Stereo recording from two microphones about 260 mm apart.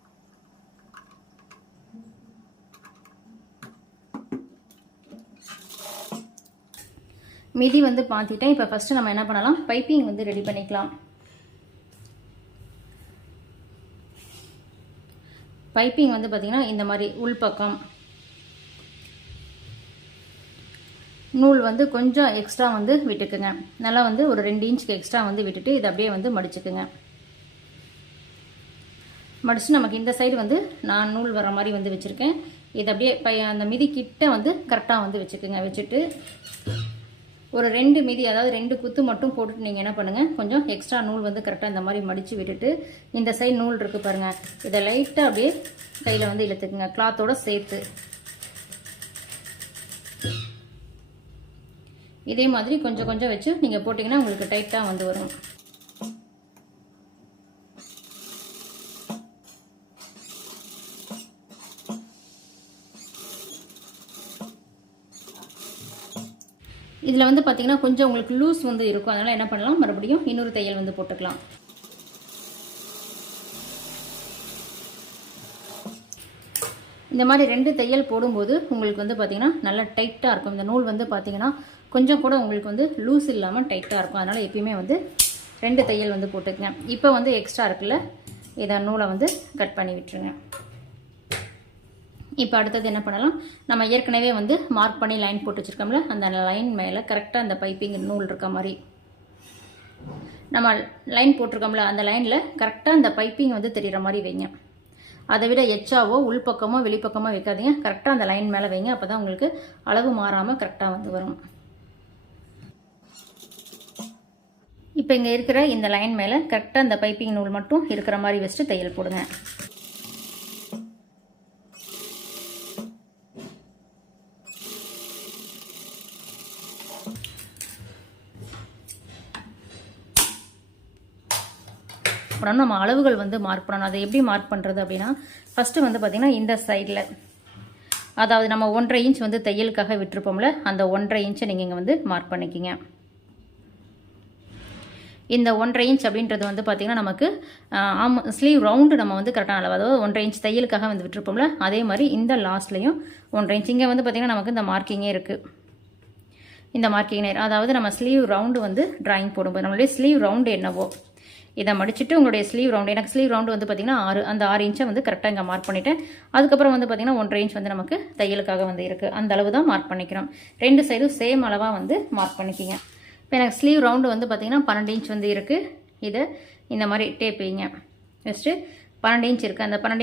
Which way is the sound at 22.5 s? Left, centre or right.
Centre.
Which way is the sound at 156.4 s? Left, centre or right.
Centre.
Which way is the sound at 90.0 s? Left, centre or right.
Right.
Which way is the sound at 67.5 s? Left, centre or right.
Centre.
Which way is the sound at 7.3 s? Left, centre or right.
Centre.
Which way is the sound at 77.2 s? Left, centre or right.
Centre.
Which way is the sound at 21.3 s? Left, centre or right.
Centre.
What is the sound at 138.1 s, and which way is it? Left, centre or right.
A woman's voice, centre.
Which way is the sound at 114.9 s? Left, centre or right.
Centre.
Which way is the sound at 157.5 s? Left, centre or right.
Centre.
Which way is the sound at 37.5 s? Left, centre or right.
Centre.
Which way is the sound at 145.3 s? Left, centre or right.
Centre.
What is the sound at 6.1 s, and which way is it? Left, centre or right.
Water, centre.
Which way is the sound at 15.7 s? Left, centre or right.
Centre.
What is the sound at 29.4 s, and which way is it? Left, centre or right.
A woman's voice, centre.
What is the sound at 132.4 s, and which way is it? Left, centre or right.
A woman's voice, centre.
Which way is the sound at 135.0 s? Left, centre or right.
Centre.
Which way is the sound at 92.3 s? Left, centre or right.
Centre.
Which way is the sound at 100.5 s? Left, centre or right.
Centre.